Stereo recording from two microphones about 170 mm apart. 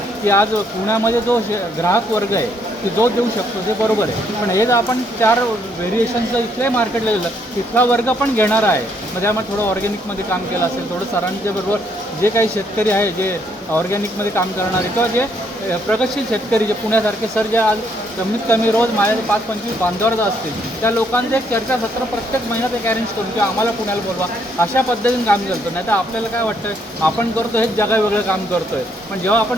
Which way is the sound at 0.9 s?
15° left (ahead or behind).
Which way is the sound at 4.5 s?
15° left (ahead or behind).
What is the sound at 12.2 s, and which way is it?
Speech, 15° left (ahead or behind).